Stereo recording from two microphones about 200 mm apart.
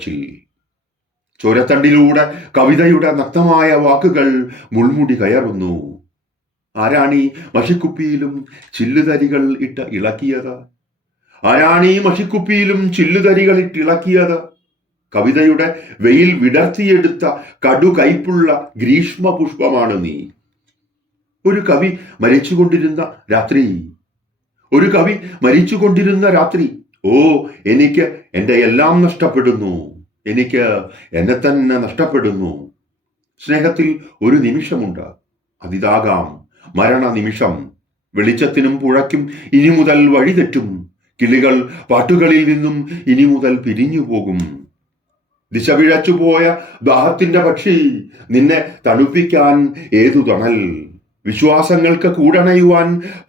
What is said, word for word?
ചോരത്തണ്ടിലൂടെ കവിതയുടെ നഗ്നമായ വാക്കുകൾ മുൾമുടി കയറുന്നു. ആരാണീ മഷിക്കുപ്പിയിലും ചില്ലുതരികൾ ഇട്ട് ഇളക്കിയത്? ആരാണീ മഷിക്കുപ്പിയിലും ചില്ലുതരികൾ ഇട്ടിളക്കിയത്? കവിതയുടെ വെയിൽ വിടർത്തിയെടുത്ത കടുകൈപ്പുള്ള ഗ്രീഷ്മ പുഷ്പമാണ് നീ. ഒരു കവി മരിച്ചുകൊണ്ടിരുന്ന രാത്രി ഒരു കവി മരിച്ചുകൊണ്ടിരുന്ന രാത്രി ഓ, എനിക്ക് എൻ്റെ എല്ലാം നഷ്ടപ്പെടുന്നു, എനിക്ക് എന്നെ തന്നെ നഷ്ടപ്പെടുന്നു. സ്നേഹത്തിൽ ഒരു നിമിഷമുണ്ട്, അതിതാകാം മരണ നിമിഷം. വെളിച്ചത്തിനും പുഴയ്ക്കും ഇനി മുതൽ വഴിതെറ്റും. കിളികൾ പാട്ടുകളിൽ നിന്നും ഇനി മുതൽ പിരിഞ്ഞു പോകും. ദിശ പിഴച്ചുപോയ ദാഹത്തിന്റെ പക്ഷി, നിന്നെ തണുപ്പിക്കാൻ ഏതു തണൽ? വിശ്വാസങ്ങൾക്ക് കൂടണയുവാൻ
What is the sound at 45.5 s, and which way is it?
A man's voice, 60° right (ahead or behind).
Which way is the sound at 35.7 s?
65° right (ahead or behind).